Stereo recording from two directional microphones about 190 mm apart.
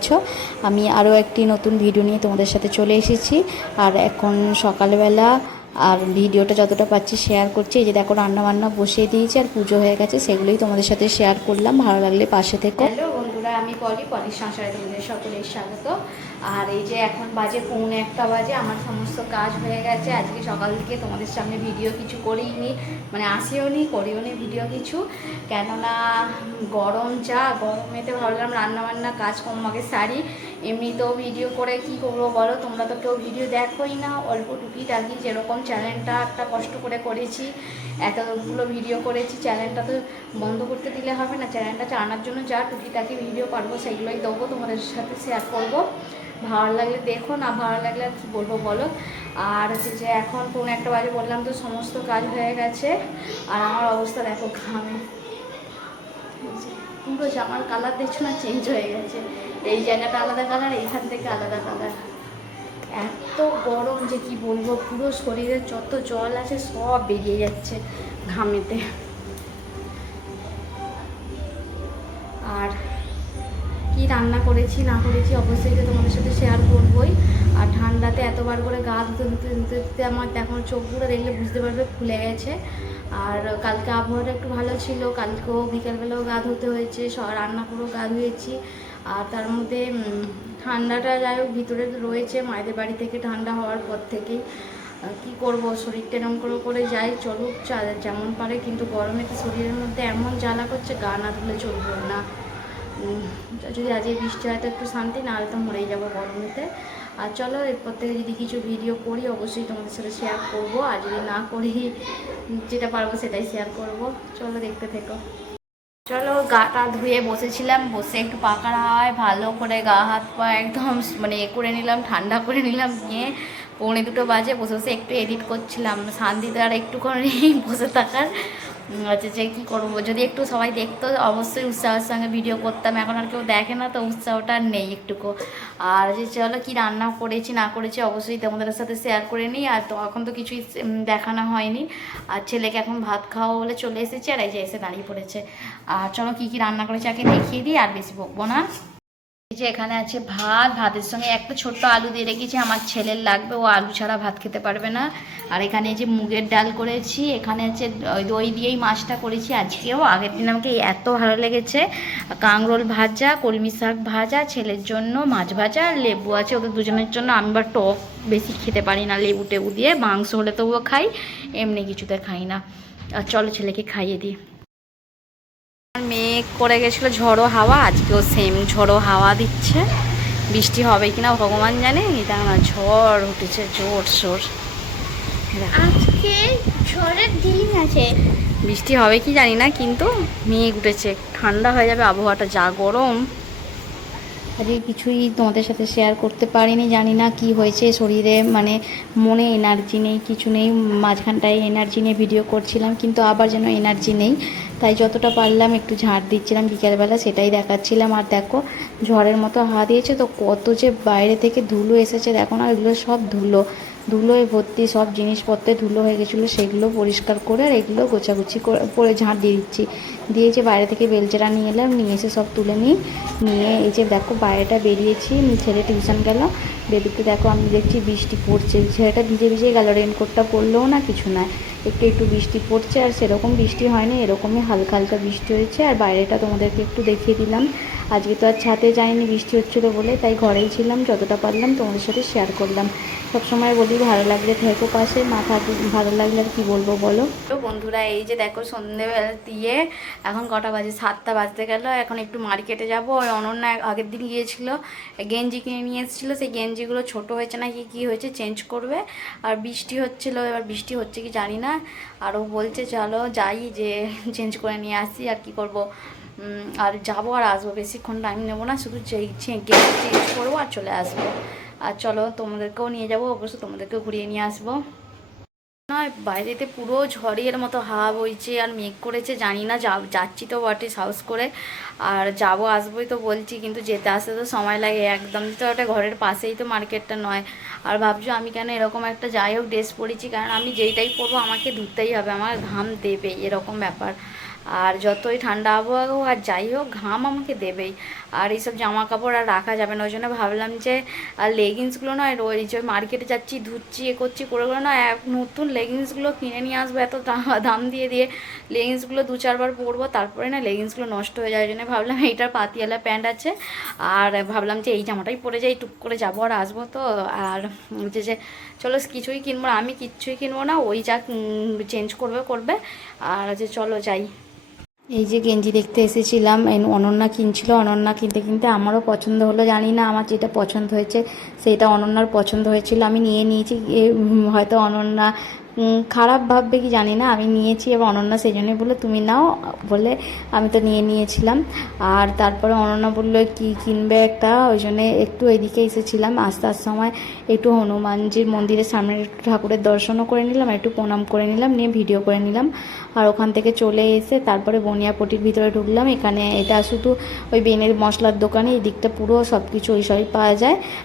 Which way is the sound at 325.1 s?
25° left (ahead or behind).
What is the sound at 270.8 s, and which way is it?
Speech, centre (ahead or behind).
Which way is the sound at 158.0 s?
Centre (ahead or behind).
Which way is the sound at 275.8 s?
5° right (ahead or behind).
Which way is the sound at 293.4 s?
Centre (ahead or behind).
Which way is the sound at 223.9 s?
20° left (ahead or behind).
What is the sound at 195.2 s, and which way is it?
A woman's voice, 25° left (ahead or behind).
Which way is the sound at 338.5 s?
15° left (ahead or behind).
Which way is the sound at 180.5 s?
Centre (ahead or behind).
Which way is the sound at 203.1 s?
20° left (ahead or behind).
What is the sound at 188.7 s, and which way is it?
Speech, centre (ahead or behind).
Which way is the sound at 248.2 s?
Centre (ahead or behind).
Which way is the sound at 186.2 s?
45° left (ahead or behind).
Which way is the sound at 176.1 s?
Centre (ahead or behind).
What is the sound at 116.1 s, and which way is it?
A woman's voice, centre (ahead or behind).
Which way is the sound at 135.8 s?
Centre (ahead or behind).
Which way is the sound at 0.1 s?
20° left (ahead or behind).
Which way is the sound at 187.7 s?
30° left (ahead or behind).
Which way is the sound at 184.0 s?
5° right (ahead or behind).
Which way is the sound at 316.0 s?
Centre (ahead or behind).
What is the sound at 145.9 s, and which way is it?
A woman's voice, 5° left (ahead or behind).